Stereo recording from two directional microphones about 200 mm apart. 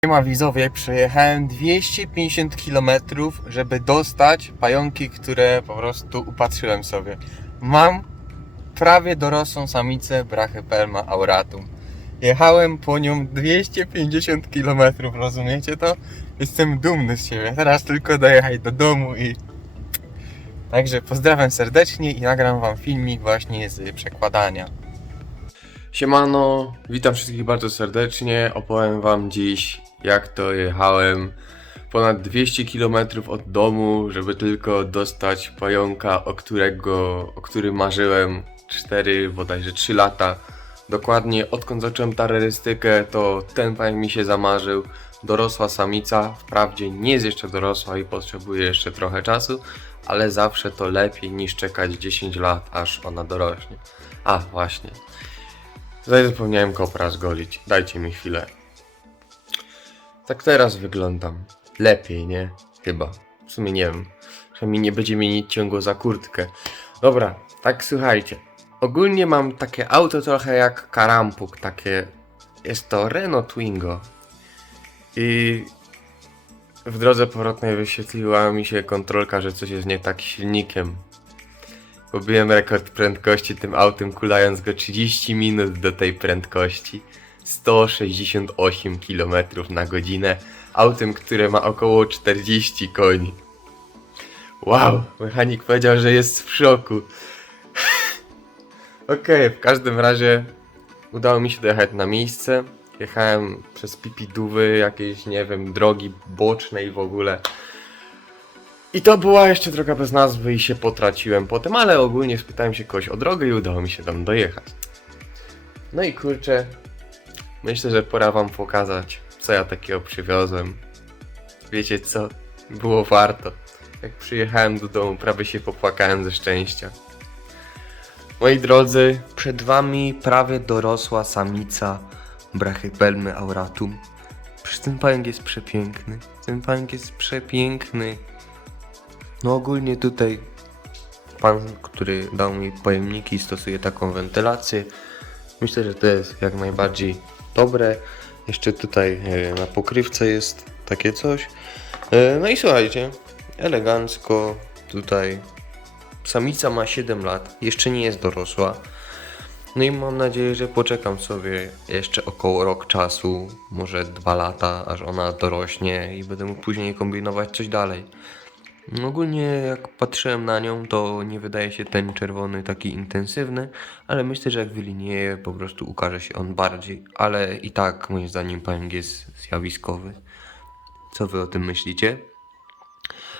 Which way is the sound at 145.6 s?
10° left (ahead or behind).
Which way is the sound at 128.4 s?
5° right (ahead or behind).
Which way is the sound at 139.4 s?
20° right (ahead or behind).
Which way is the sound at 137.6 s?
10° right (ahead or behind).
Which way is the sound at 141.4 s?
10° right (ahead or behind).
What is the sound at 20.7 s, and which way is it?
Speech, 5° right (ahead or behind).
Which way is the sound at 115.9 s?
15° right (ahead or behind).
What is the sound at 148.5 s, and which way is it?
Speech, 5° left (ahead or behind).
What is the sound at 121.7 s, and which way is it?
Speech, 10° right (ahead or behind).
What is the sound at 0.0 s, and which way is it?
Speech, 10° right (ahead or behind).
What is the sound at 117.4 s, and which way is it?
Speech, 5° right (ahead or behind).